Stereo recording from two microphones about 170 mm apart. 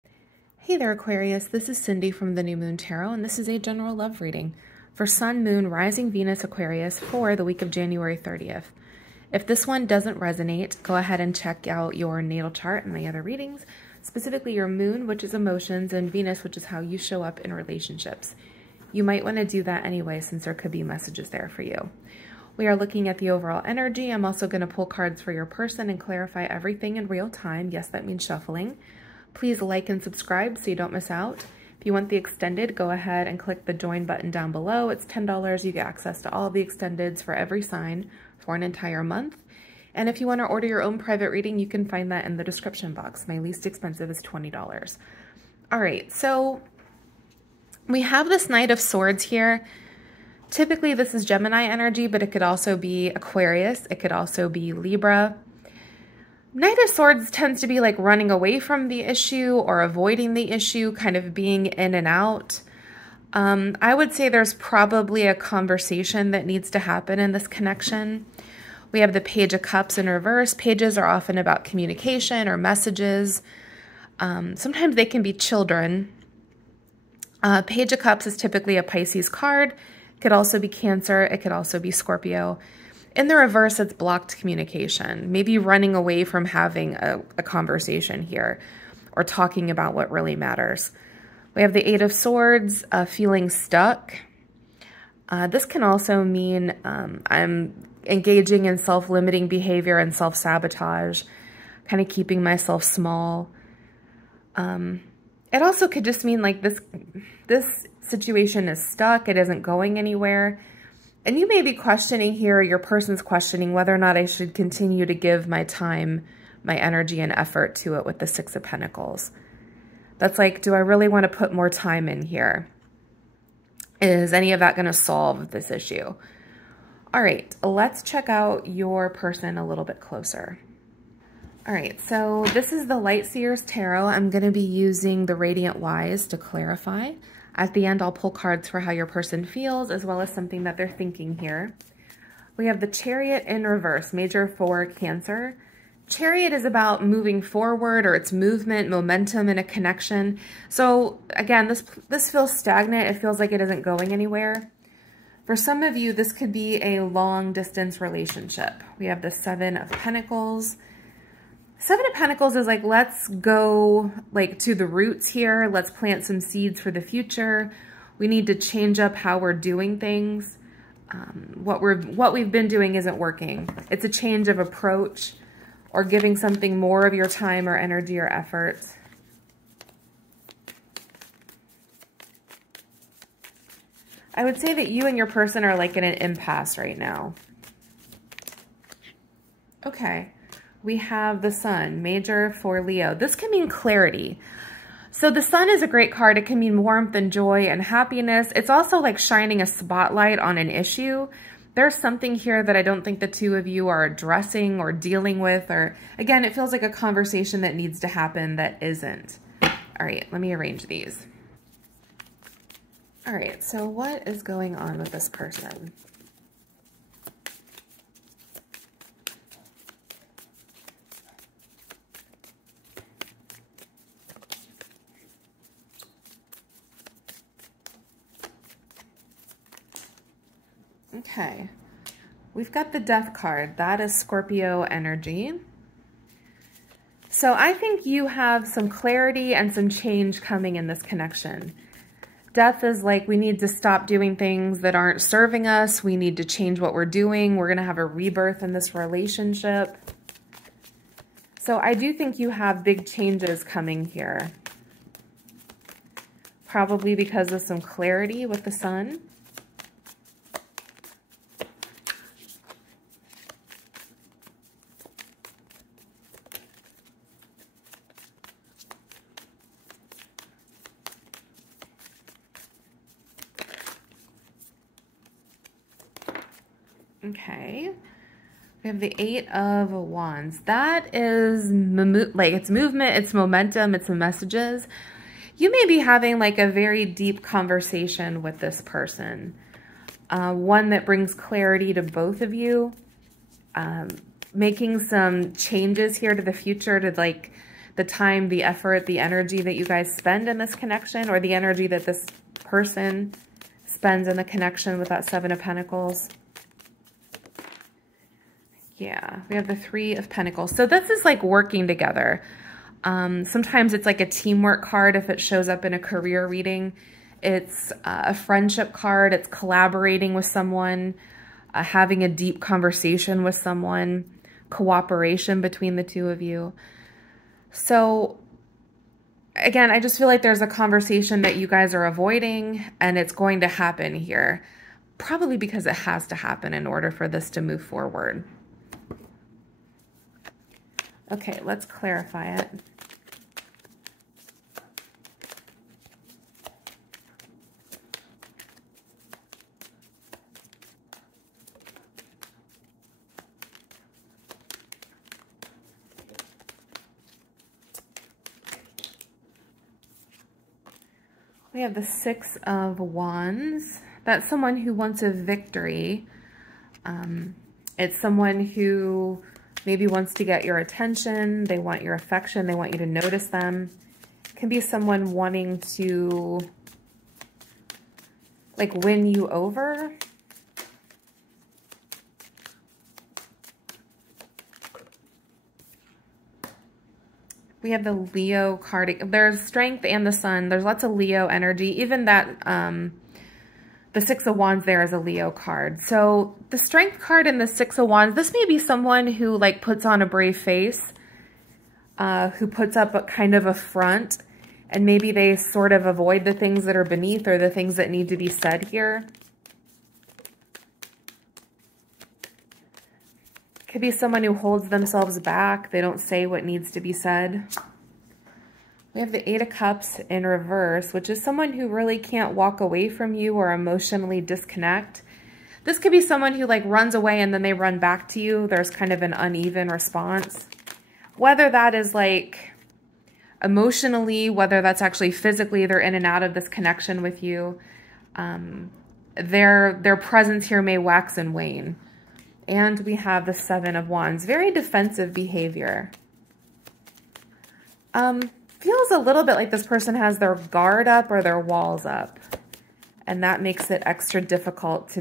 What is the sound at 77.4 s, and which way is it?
A woman's voice, centre (ahead or behind).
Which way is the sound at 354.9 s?
15° right (ahead or behind).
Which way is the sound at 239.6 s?
10° right (ahead or behind).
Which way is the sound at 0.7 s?
15° right (ahead or behind).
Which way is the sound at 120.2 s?
10° right (ahead or behind).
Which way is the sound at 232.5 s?
15° right (ahead or behind).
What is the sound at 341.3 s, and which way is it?
Speech, 15° right (ahead or behind).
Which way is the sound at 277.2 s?
10° right (ahead or behind).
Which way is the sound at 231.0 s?
20° right (ahead or behind).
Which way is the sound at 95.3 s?
10° right (ahead or behind).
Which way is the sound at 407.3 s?
15° right (ahead or behind).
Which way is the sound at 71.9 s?
5° right (ahead or behind).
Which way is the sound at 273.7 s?
10° right (ahead or behind).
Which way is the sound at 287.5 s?
10° right (ahead or behind).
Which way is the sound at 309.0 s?
10° right (ahead or behind).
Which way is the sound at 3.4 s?
30° right (ahead or behind).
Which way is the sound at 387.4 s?
5° right (ahead or behind).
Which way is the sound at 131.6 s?
10° right (ahead or behind).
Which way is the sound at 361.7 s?
10° right (ahead or behind).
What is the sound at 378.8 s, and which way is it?
A woman's voice, 10° right (ahead or behind).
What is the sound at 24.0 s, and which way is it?
A woman's voice, 10° right (ahead or behind).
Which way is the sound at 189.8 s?
20° right (ahead or behind).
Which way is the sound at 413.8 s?
10° right (ahead or behind).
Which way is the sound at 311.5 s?
5° right (ahead or behind).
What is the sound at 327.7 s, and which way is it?
A woman's voice, 5° right (ahead or behind).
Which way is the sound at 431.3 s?
5° right (ahead or behind).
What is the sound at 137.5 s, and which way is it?
A woman's voice, 10° right (ahead or behind).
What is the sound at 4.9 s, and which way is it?
A woman's voice, 15° right (ahead or behind).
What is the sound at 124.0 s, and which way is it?
A woman's voice, 5° right (ahead or behind).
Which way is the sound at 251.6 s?
10° right (ahead or behind).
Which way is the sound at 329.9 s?
20° right (ahead or behind).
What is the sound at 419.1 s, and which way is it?
A woman's voice, 25° right (ahead or behind).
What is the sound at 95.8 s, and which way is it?
Speech, 10° right (ahead or behind).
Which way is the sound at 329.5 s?
5° right (ahead or behind).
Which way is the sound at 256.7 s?
10° right (ahead or behind).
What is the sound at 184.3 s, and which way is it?
Speech, 15° right (ahead or behind).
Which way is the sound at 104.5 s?
10° right (ahead or behind).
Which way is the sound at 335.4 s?
Centre (ahead or behind).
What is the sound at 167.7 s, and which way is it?
Speech, 10° right (ahead or behind).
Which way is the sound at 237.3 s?
10° right (ahead or behind).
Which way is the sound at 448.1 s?
15° right (ahead or behind).